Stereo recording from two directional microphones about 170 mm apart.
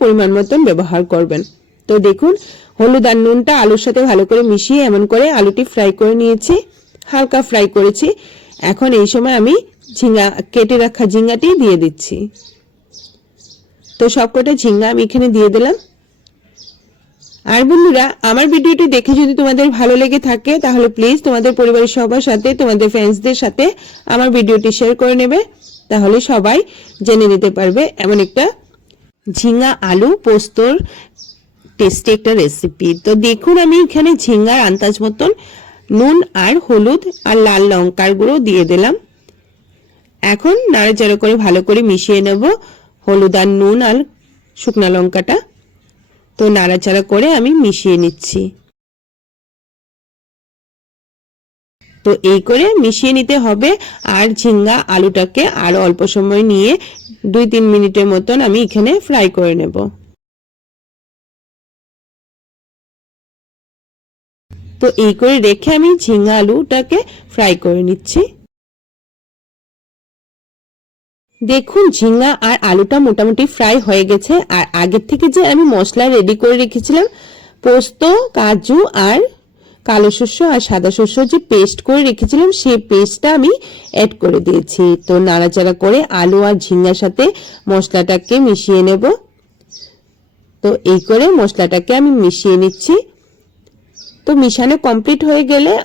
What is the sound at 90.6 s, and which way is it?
Speech, 25° left (ahead or behind).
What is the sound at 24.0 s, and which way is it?
A woman's voice, 35° left (ahead or behind).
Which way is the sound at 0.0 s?
35° left (ahead or behind).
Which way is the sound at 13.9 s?
35° left (ahead or behind).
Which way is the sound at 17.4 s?
35° left (ahead or behind).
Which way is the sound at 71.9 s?
30° left (ahead or behind).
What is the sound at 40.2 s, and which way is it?
A woman's voice, 45° left (ahead or behind).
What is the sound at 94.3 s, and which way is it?
Speech, 25° left (ahead or behind).